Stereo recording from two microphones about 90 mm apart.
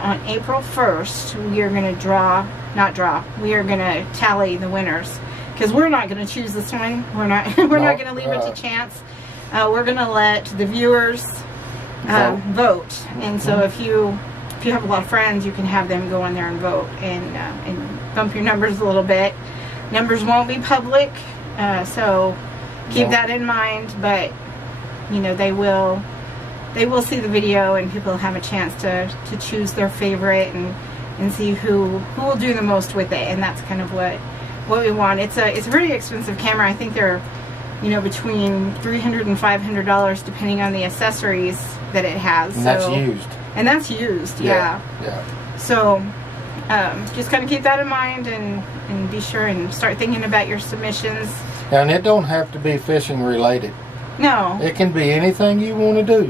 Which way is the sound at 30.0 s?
20° left (ahead or behind).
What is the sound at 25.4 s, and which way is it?
A woman's voice, 15° left (ahead or behind).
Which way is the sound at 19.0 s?
15° left (ahead or behind).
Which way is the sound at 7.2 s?
15° left (ahead or behind).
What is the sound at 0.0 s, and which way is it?
A woman's voice, 15° left (ahead or behind).